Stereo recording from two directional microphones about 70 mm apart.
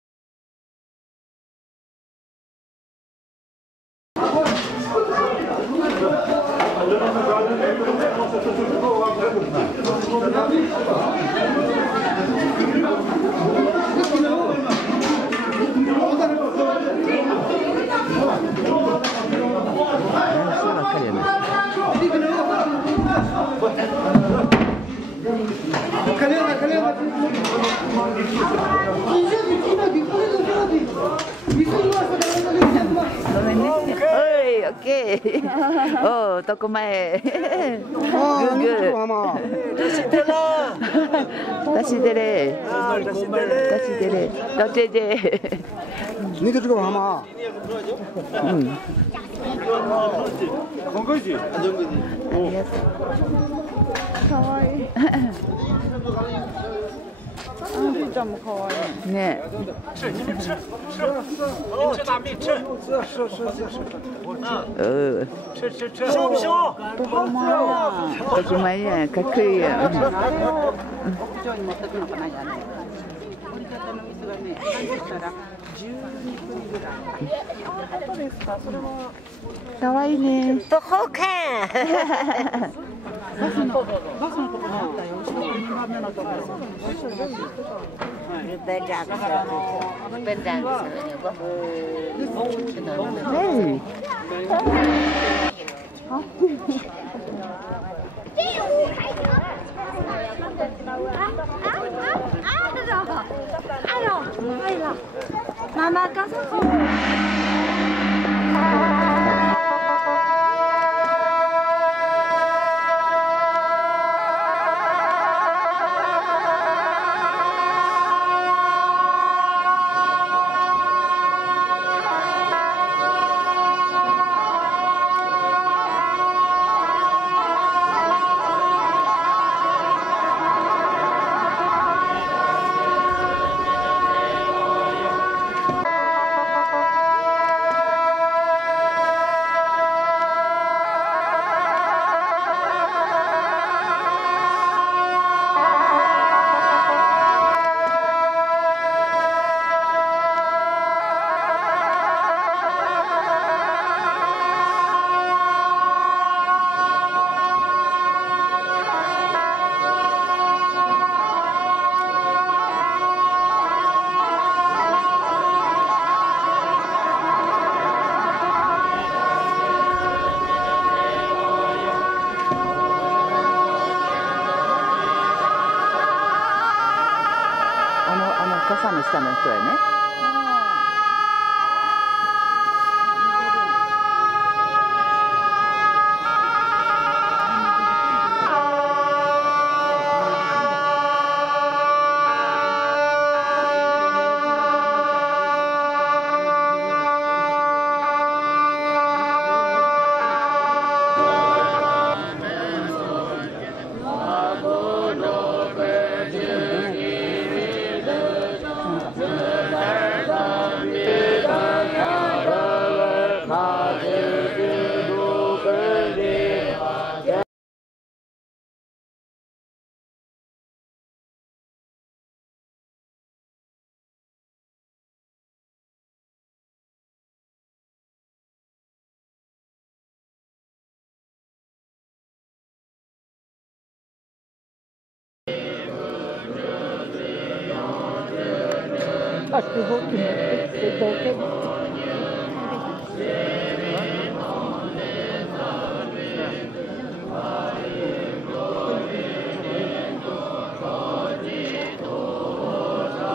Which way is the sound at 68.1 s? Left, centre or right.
Centre.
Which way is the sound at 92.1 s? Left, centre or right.
Left.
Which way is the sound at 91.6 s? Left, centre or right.
Left.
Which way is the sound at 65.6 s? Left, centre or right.
Centre.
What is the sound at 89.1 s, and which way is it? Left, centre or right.
Speech, left.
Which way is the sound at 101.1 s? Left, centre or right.
Right.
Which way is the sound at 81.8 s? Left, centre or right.
Centre.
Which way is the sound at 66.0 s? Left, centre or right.
Centre.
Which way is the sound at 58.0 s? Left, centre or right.
Right.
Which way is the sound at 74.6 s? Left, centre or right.
Right.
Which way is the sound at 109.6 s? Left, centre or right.
Centre.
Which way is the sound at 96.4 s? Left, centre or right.
Left.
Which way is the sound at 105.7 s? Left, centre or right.
Centre.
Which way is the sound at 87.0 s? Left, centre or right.
Left.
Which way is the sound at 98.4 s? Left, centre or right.
Left.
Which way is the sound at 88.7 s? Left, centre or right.
Centre.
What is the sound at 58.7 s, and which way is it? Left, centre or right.
Speech, left.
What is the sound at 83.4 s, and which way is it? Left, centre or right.
Speech, left.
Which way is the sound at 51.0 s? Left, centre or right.
Left.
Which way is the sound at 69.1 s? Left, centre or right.
Left.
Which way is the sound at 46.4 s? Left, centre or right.
Left.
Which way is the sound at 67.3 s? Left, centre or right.
Right.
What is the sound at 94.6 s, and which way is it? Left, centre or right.
Music, left.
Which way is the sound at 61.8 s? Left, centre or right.
Centre.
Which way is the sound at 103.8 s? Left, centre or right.
Right.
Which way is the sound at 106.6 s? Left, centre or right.
Centre.